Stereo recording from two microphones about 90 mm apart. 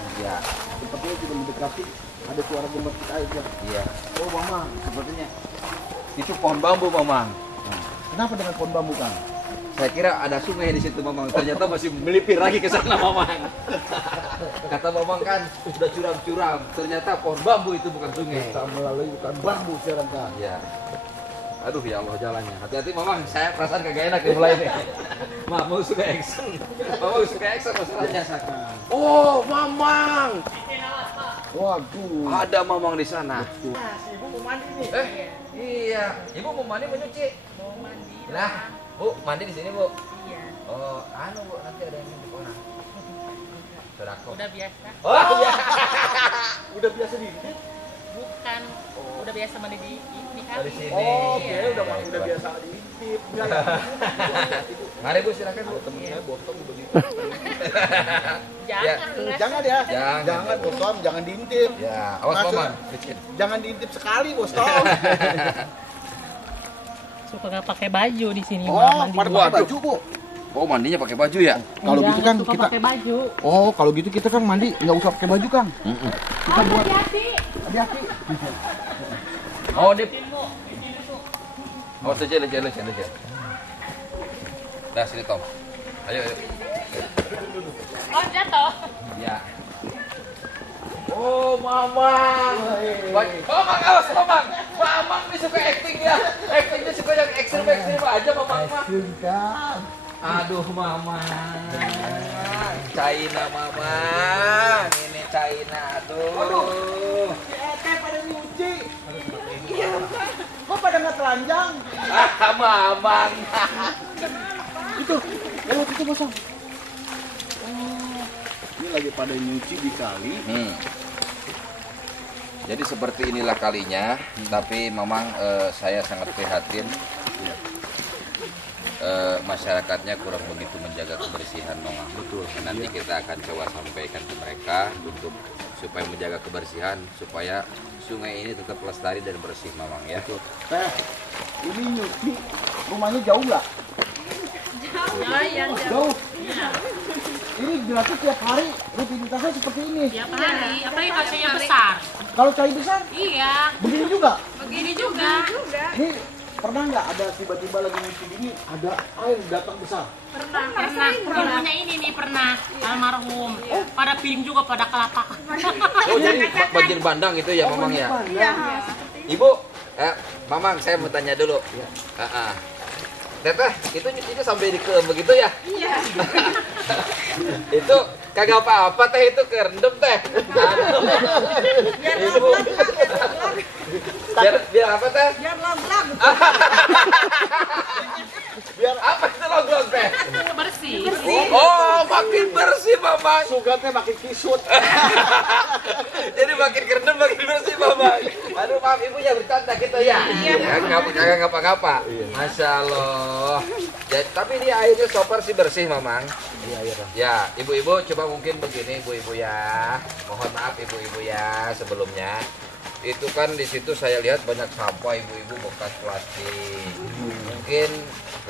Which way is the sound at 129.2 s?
15° right (ahead or behind).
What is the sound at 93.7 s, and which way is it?
A woman's voice, 15° left (ahead or behind).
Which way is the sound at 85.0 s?
15° left (ahead or behind).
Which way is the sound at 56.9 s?
20° right (ahead or behind).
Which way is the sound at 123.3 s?
15° right (ahead or behind).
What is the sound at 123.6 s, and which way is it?
Speech, centre (ahead or behind).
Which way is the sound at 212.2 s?
15° right (ahead or behind).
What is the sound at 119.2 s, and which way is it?
Speech, 20° right (ahead or behind).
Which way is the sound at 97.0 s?
20° right (ahead or behind).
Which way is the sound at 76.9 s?
20° left (ahead or behind).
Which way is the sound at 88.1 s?
20° left (ahead or behind).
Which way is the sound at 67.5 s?
15° left (ahead or behind).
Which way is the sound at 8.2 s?
15° left (ahead or behind).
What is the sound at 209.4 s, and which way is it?
Speech, 10° right (ahead or behind).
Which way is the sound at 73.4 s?
15° left (ahead or behind).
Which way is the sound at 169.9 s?
20° right (ahead or behind).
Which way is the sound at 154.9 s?
15° right (ahead or behind).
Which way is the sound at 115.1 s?
20° right (ahead or behind).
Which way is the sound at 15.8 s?
10° right (ahead or behind).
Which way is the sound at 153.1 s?
15° right (ahead or behind).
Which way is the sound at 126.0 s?
15° right (ahead or behind).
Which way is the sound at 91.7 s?
10° left (ahead or behind).